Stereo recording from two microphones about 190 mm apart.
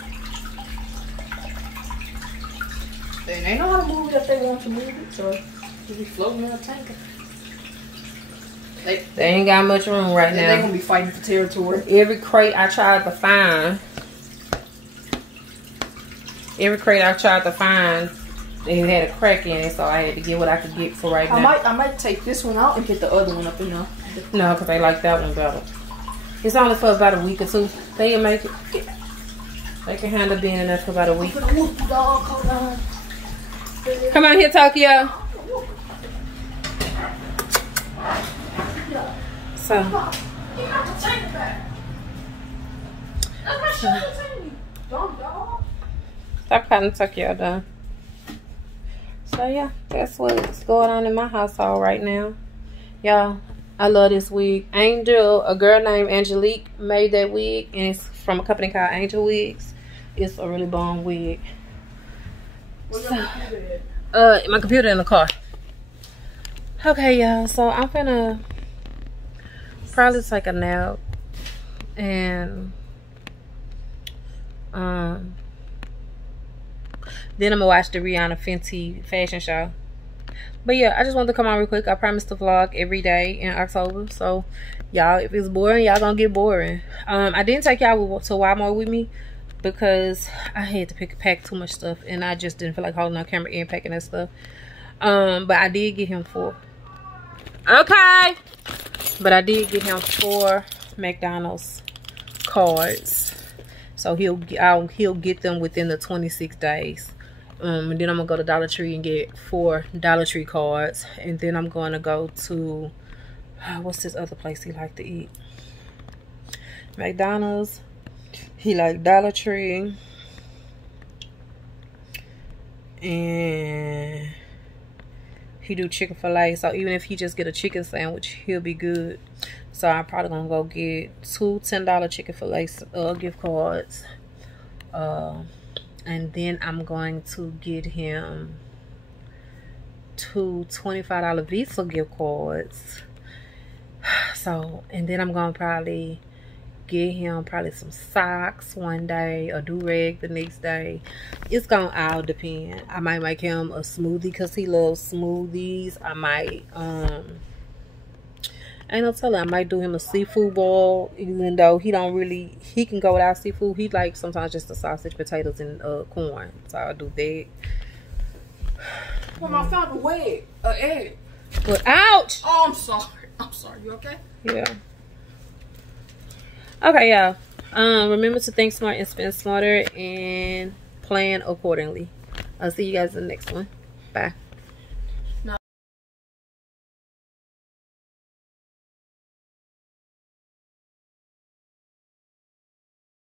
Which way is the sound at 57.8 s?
5° left (ahead or behind).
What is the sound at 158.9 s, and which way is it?
Speech, 5° right (ahead or behind).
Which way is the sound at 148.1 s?
5° left (ahead or behind).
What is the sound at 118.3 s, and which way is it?
Speech, centre (ahead or behind).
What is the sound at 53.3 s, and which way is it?
A woman's voice, 15° left (ahead or behind).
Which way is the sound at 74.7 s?
5° left (ahead or behind).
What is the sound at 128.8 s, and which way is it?
Speech, centre (ahead or behind).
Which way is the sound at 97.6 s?
Centre (ahead or behind).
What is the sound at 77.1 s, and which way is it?
A woman's voice, 5° left (ahead or behind).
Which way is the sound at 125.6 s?
Centre (ahead or behind).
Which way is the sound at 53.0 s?
5° left (ahead or behind).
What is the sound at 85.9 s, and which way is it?
A woman's voice, centre (ahead or behind).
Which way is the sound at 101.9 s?
35° right (ahead or behind).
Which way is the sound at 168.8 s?
Centre (ahead or behind).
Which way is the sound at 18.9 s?
10° right (ahead or behind).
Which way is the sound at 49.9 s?
15° right (ahead or behind).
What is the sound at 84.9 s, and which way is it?
Speech, 15° right (ahead or behind).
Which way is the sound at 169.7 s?
50° right (ahead or behind).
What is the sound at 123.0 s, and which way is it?
Speech, 5° right (ahead or behind).